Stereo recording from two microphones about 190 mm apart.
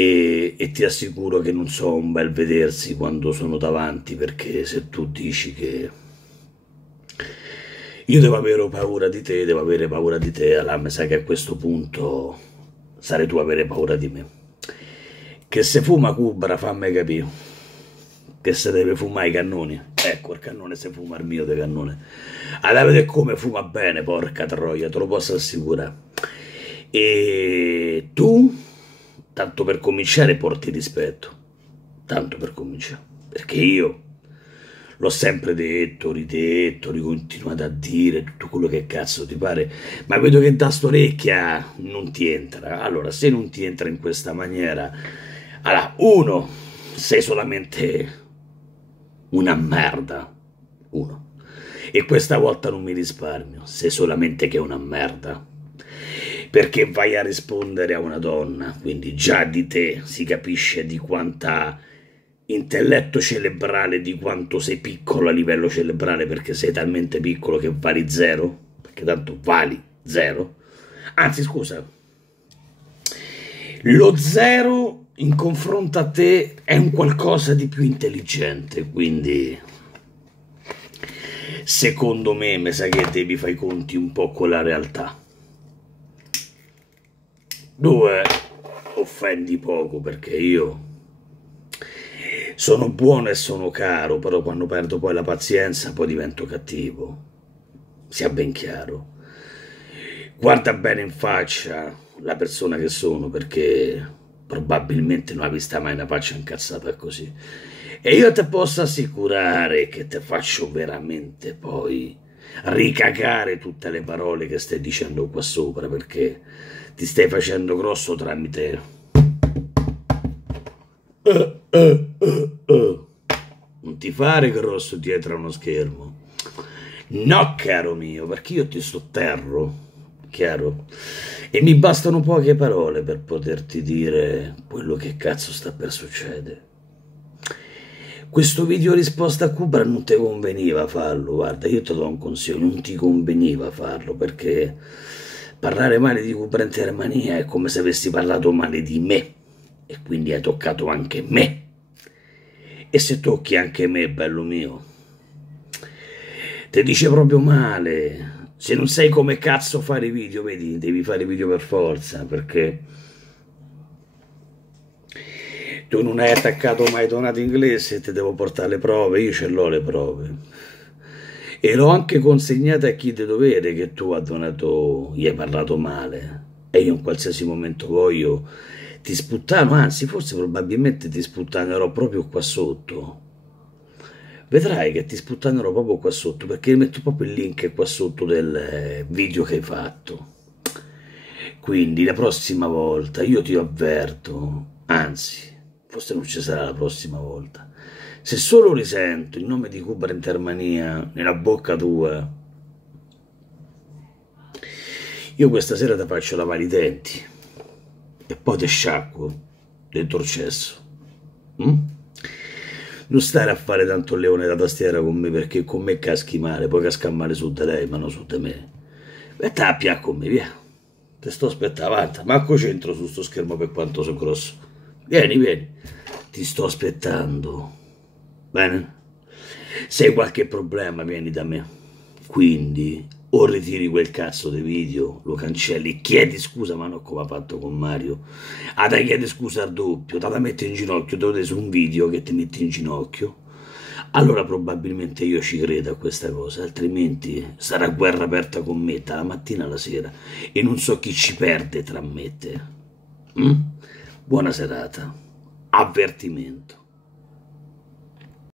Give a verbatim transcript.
e, e ti assicuro che non so un bel vedersi quando sono davanti, perché se tu dici che io devo avere paura di te, devo avere paura di te, allora mi sa che a questo punto sarai tu a avere paura di me. Che se fuma cubra fammi capire, che se deve fumare i cannoni, ecco il cannone se fuma il mio de cannone, allora vedete come fuma bene, porca troia, te lo posso assicurare. E tu, tanto per cominciare, porti rispetto, tanto per cominciare, perché io l'ho sempre detto, ridetto, ricontinuato a dire tutto quello che cazzo ti pare, ma vedo che da st'orecchia non ti entra. Allora, se non ti entra in questa maniera, allora, uno, sei solamente una merda, uno, e questa volta non mi risparmio, sei solamente che una merda, perché vai a rispondere a una donna, quindi già di te si capisce di quanta intelletto cerebrale, di quanto sei piccolo a livello cerebrale, perché sei talmente piccolo che vali zero, perché tanto vali zero, anzi scusa, lo zero in confronto a te è un qualcosa di più intelligente, quindi secondo me mi sa che devi fare i conti un po' con la realtà. Due, offendi poco, perché io sono buono e sono caro, però quando perdo poi la pazienza poi divento cattivo, sia ben chiaro. Guarda bene in faccia la persona che sono, perché probabilmente non hai vista mai una faccia incazzata così, e io ti posso assicurare che ti faccio veramente poi ricacare tutte le parole che stai dicendo qua sopra, perché ti stai facendo grosso tramite Uh, uh, uh, uh. non ti fare grosso dietro a uno schermo, no caro mio, perché io ti sotterro, chiaro? E mi bastano poche parole per poterti dire quello che cazzo sta per succedere. Questo video risposta a Cubra non ti conveniva farlo, guarda, io ti do un consiglio, non ti conveniva farlo, perché parlare male di Cubra in Germania è come se avessi parlato male di me, e quindi hai toccato anche me, e se tocchi anche me, bello mio, ti dice proprio male. Se non sai come cazzo fare i video, vedi, devi fare i video per forza, perché tu non hai attaccato mai Donato Inglese, ti devo portare le prove, io ce l'ho le prove, e l'ho anche consegnata a chi di dovere, che tu a Donato gli hai parlato male, e io in qualsiasi momento voglio ti sputtano, anzi forse probabilmente ti sputtanerò proprio qua sotto, vedrai che ti sputtanerò proprio qua sotto, perché metto proprio il link qua sotto del video che hai fatto. Quindi la prossima volta io ti avverto, anzi forse non ci sarà la prossima volta, se solo risento il nome di Cubra in Germania nella bocca tua, io questa sera ti faccio lavare i denti e poi ti sciacquo dentro il cesso. Mm? Non stare a fare tanto il leone da tastiera con me, perché con me caschi male, poi casca male su di lei, ma non su di me. E te appia con me, via. Te sto aspettando, manco centro su sto schermo per quanto sono grosso. Vieni, vieni. Ti sto aspettando. Bene? Se hai qualche problema, vieni da me. Quindi o ritiri quel cazzo di video, lo cancelli, chiedi scusa, ma non come ha fatto con Mario. Ah, dai, chiedi scusa al doppio, te la metti in ginocchio, te lo dai su un video che ti metti in ginocchio. Allora probabilmente io ci credo a questa cosa, altrimenti sarà guerra aperta con me dalla mattina alla sera, e non so chi ci perde tra me e te. Mm? Buona serata. Avvertimento.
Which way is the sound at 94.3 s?
Centre (ahead or behind).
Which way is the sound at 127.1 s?
Centre (ahead or behind).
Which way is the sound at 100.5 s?
5° left (ahead or behind).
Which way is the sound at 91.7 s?
Centre (ahead or behind).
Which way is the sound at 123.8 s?
5° left (ahead or behind).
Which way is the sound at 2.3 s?
Centre (ahead or behind).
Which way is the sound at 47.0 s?
Centre (ahead or behind).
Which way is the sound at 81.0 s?
Centre (ahead or behind).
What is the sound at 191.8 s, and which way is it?
Speech, 5° left (ahead or behind).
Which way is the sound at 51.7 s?
Centre (ahead or behind).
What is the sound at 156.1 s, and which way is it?
Speech, centre (ahead or behind).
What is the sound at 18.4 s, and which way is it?
Speech, centre (ahead or behind).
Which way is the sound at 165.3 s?
5° right (ahead or behind).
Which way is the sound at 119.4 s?
35° right (ahead or behind).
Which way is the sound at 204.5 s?
Centre (ahead or behind).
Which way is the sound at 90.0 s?
Centre (ahead or behind).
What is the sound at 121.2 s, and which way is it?
Throat clearing, centre (ahead or behind).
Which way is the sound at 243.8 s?
5° left (ahead or behind).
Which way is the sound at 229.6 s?
Centre (ahead or behind).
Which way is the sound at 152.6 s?
Centre (ahead or behind).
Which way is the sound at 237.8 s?
5° left (ahead or behind).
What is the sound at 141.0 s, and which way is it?
Speech, centre (ahead or behind).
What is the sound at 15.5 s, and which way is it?
Speech, centre (ahead or behind).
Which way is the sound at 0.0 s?
Centre (ahead or behind).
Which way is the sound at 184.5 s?
Centre (ahead or behind).